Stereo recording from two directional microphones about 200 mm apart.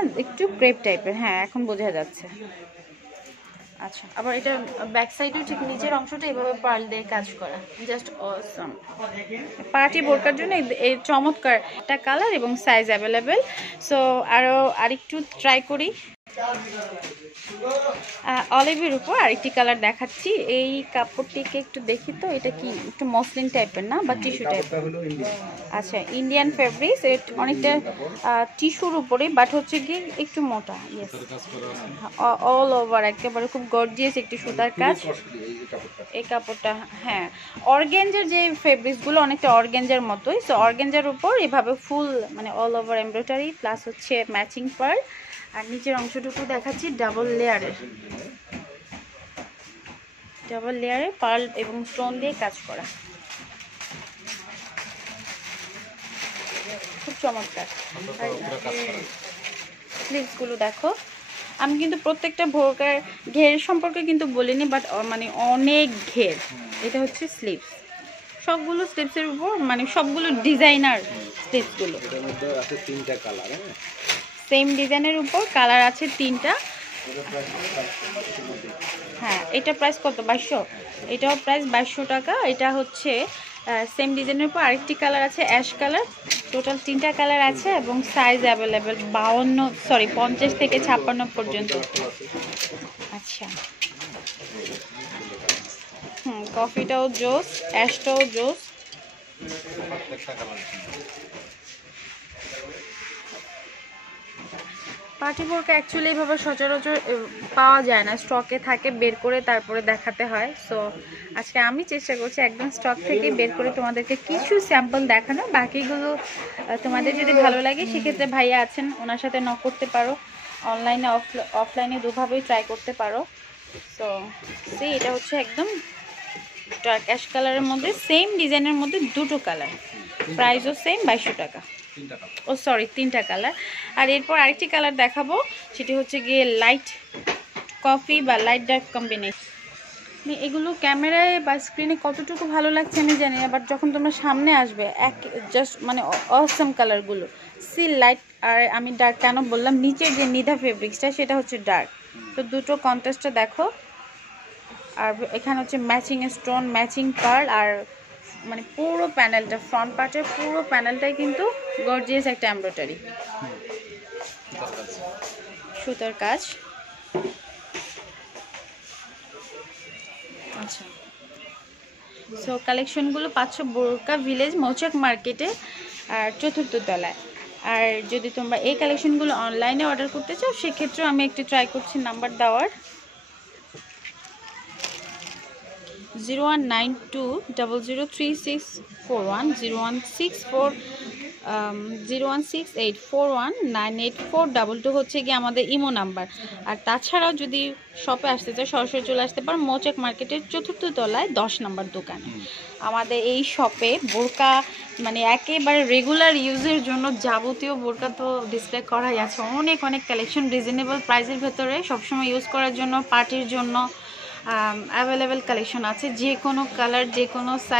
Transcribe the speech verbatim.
একটু ক্রেপ টাইপের, হ্যাঁ এখন বোঝা যাচ্ছে। আচ্ছা, আবার এটা ব্যাক সাইডেও ঠিক নিচের অংশটা এভাবে পার্ল দিয়ে কাজ করা, জাস্ট অসম। পার্টি বোরকার জন্য এই চমৎকার একটা কালার এবং সাইজ অ্যাভেলেবেল। সো আরও আরেকটু ট্রাই করি। অলিভের উপর আরেকটি কালার দেখাচ্ছি। এই কাপড়টিকে একটু দেখি তো, এটা কি একটু মসলিন টাইপের না বা টিস্যু টাইপের? আচ্ছা, ইন্ডিয়ান ফেব্রিক্স, অনেকটা টিস্যুর উপরে, বাট হচ্ছে কি একটু মোটা। ইয়েস, অল ওভার একেবারে খুব গর্জিয়াস একটি সুতার কাজ এই কাপড়টা। হ্যাঁ, অর্গানজার যে ফেব্রিক্সগুলো অনেকটা অর্গানজার মতোই। সো অর্গানজার উপর এভাবে ফুল মানে অল ওভার এমব্রয়ডারি প্লাস হচ্ছে ম্যাচিং পার্ল। আর নিচের অংশটুকু দেখাচ্ছি ডাবল লেয়ারের, ডাবল লেয়ারে পার্ল এবং স্টোন দিয়ে কাজ করা, খুব চমৎকার। স্লিভসগুলো দেখো, আমি কিন্তু প্রত্যেকটা ভোরকার ঘের সম্পর্কে কিন্তু বলিনি, বাট মানে অনেক ঘের। এটা হচ্ছে স্লিভস, সবগুলো স্লিভসের উপর মানে সবগুলো ডিজাইনার স্লিভসগুলো, তিনটা কালার, সেম ডিজাইনের উপর কালার আছে তিনটা। হ্যাঁ, এটা প্রাইস কত? বাইশশো। এটাও প্রাইস বাইশশো টাকা। এটা হচ্ছে সেম ডিজাইনের উপর আরেকটি কালার আছে অ্যাশ কালার। টোটাল তিনটা কালার আছে এবং সাইজ অ্যাভেলেবেল বাউন্ন সরি পঞ্চাশ থেকে ছাপ্পান্ন পর্যন্ত। আচ্ছা, হুম, কফিটাও জোস, অ্যাশটাও জোস। পার্টি বোরকা অ্যাকচুয়ালি এইভাবে সচরাচর পাওয়া যায় না, স্টকে থাকে, বের করে তারপরে দেখাতে হয়। সো আজকে আমি চেষ্টা করছি একদম স্টক থেকে বের করে তোমাদেরকে কিছু স্যাম্পল দেখানো। বাকিগুলো তোমাদের যদি ভালো লাগে সেক্ষেত্রে ভাইয়া আছেন, ওনার সাথে নক করতে পারো, অনলাইনে অফলাইনে দুভাবেই ট্রাই করতে পারো। সো সেই এটা হচ্ছে একদম ডার্ক অ্যাশ কালারের মধ্যে সেম ডিজাইনের মধ্যে দুটো কালার, প্রাইসও সেম বাইশশো টাকা। ও সরি তিনটা কালার। আর এরপর আরেকটি কালার দেখাবো, সেটি হচ্ছে গিয়ে লাইট কফি বা লাইট ডার্ক কম্বিনেশন। এগুলো ক্যামেরায় বা স্ক্রিনে কতটুকু ভালো লাগছে আমি জানি না, বাট যখন তোমরা সামনে আসবে এক জাস্ট মানে অসম কালারগুলো। সি লাইট আর আমি ডার্ক কেন বললাম, নিচের যে নিধা ফেব্রিক্সটা সেটা হচ্ছে ডার্ক। তো দুটো কন্ট্রাস্টটা দেখো, আর এখানে হচ্ছে ম্যাচিং স্টোন, ম্যাচিং পার্ল, আর মানে পুরো প্যানেলটা ফ্রন্ট পার্টের পুরো প্যানেলটাই কিন্তু গর্জিয়াস একটা এমব্রয়ডারি সুতার কাজ। আচ্ছা, সো কালেকশনগুলো পাচ্ছ বোরকা ভিলেজ মৌচাক মার্কেটে আর চতুর্থ তলায়। আর যদি তোমরা এই কালেকশনগুলো অনলাইনে অর্ডার করতে চাও সেক্ষেত্রেও আমি একটু ট্রাই করছি নাম্বার দেওয়ার, zero one nine two double zero three six four one, zero one six four zero one six eight four one nine eight four double two হচ্ছে গিয়ে আমাদের ইমো নাম্বার। আর তাছাড়াও যদি শপে আসতে চাও সরাসরি চলে আসতে পারো মৌচাক মার্কেটের চতুর্থ তলায় দশ নম্বর দোকানে। আমাদের এই শপে বোরকা মানে একেবারে রেগুলার ইউজের জন্য যাবতীয় বোরকা তো ডিসপ্লে করাই আছে, অনেক অনেক কালেকশন রিজনেবল প্রাইসের ভেতরে সবসময় ইউজ করার জন্য, পার্টির জন্য অ্যাভেলেবেল কালেকশন আছে, যে কোনো কালার যে কোনো সাইজ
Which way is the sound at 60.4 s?
10° right (ahead or behind).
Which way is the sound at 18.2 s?
Centre (ahead or behind).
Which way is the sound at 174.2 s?
Centre (ahead or behind).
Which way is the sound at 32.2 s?
10° right (ahead or behind).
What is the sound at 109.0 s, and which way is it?
A woman's voice, 10° right (ahead or behind).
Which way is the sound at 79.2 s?
5° left (ahead or behind).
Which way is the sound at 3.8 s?
15° right (ahead or behind).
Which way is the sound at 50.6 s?
Centre (ahead or behind).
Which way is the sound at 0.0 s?
15° right (ahead or behind).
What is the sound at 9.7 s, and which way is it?
A woman's voice, 5° right (ahead or behind).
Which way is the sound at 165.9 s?
5° right (ahead or behind).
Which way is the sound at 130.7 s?
Centre (ahead or behind).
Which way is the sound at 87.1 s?
Centre (ahead or behind).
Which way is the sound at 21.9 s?
15° right (ahead or behind).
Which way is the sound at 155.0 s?
10° right (ahead or behind).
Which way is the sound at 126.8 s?
Centre (ahead or behind).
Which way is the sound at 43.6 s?
5° right (ahead or behind).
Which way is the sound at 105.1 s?
10° right (ahead or behind).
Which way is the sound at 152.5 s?
10° right (ahead or behind).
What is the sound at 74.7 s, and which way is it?
Speech, 10° left (ahead or behind).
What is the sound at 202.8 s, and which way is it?
Speech, centre (ahead or behind).